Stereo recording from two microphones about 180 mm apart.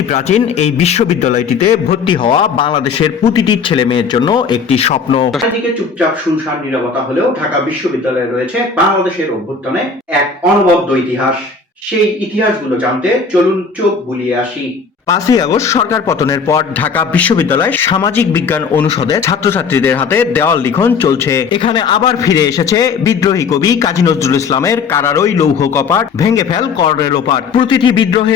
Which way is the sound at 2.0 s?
30° left (ahead or behind).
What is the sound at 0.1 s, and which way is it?
A man's voice, 35° left (ahead or behind).